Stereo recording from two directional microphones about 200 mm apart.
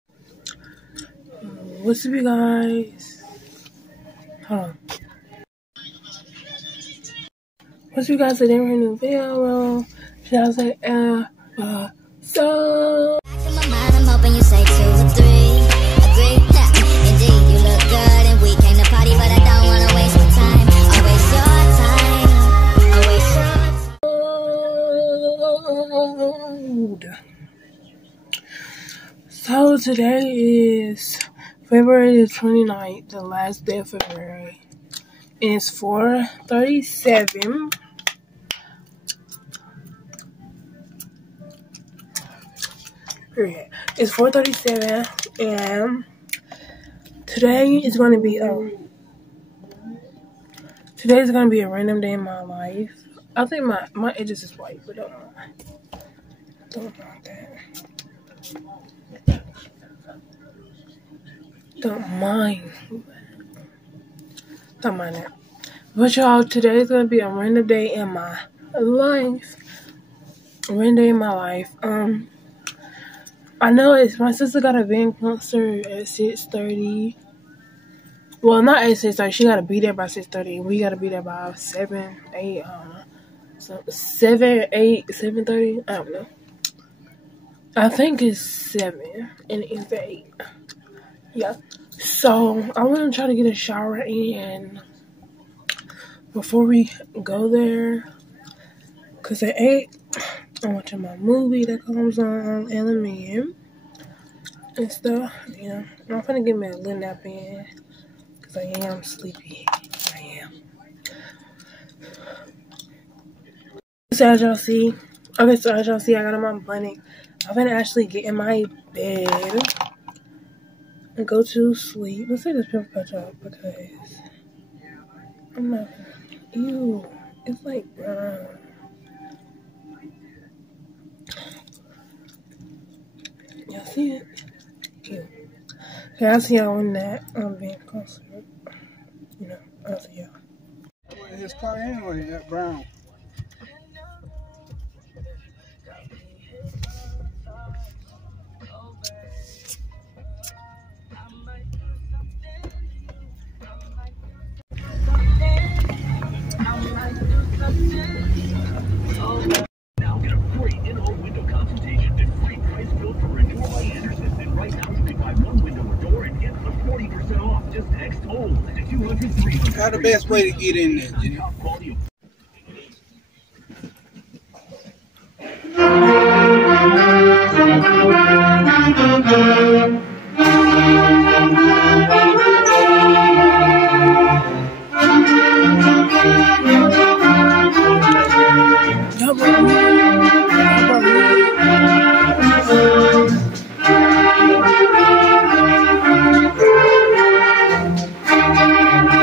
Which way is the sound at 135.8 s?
20° left (ahead or behind).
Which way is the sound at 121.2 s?
5° left (ahead or behind).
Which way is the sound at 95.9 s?
Centre (ahead or behind).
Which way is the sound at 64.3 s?
5° left (ahead or behind).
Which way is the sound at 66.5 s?
Centre (ahead or behind).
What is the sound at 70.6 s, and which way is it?
Speech, centre (ahead or behind).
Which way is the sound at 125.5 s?
10° left (ahead or behind).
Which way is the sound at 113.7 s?
5° left (ahead or behind).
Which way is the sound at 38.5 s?
40° right (ahead or behind).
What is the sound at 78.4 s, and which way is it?
Speech, 5° left (ahead or behind).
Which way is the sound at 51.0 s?
10° left (ahead or behind).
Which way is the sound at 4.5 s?
Centre (ahead or behind).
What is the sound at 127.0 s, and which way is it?
Speech, 10° left (ahead or behind).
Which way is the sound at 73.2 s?
5° left (ahead or behind).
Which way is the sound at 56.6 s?
5° left (ahead or behind).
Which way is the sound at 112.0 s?
5° left (ahead or behind).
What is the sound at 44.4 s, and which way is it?
Speech, centre (ahead or behind).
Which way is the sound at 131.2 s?
Centre (ahead or behind).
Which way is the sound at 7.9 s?
5° left (ahead or behind).